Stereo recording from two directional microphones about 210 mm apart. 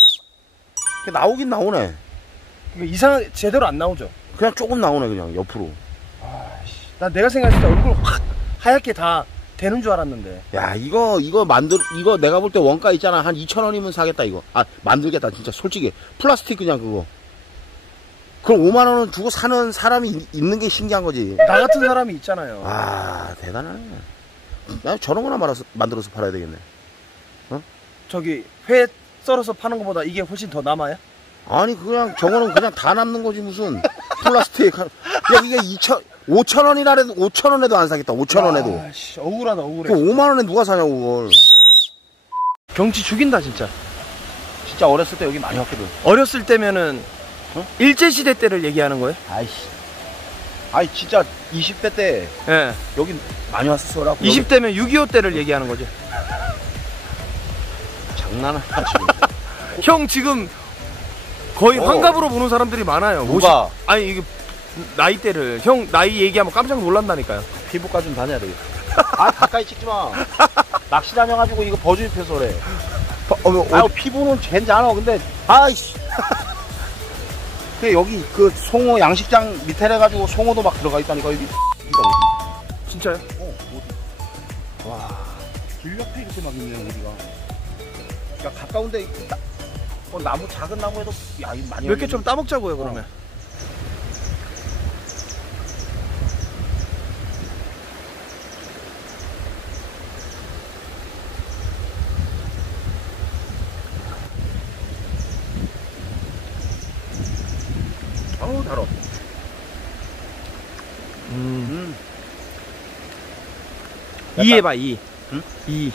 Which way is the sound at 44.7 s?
5° right (ahead or behind).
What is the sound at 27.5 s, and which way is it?
Speech, 10° left (ahead or behind).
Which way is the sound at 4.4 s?
10° left (ahead or behind).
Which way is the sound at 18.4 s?
20° left (ahead or behind).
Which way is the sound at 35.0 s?
Centre (ahead or behind).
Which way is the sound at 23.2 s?
15° left (ahead or behind).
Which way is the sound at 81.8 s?
Centre (ahead or behind).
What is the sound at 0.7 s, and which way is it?
Music, centre (ahead or behind).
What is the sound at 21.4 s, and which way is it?
Speech, centre (ahead or behind).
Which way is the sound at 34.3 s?
20° left (ahead or behind).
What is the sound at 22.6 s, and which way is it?
Speech, 15° left (ahead or behind).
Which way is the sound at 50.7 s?
Centre (ahead or behind).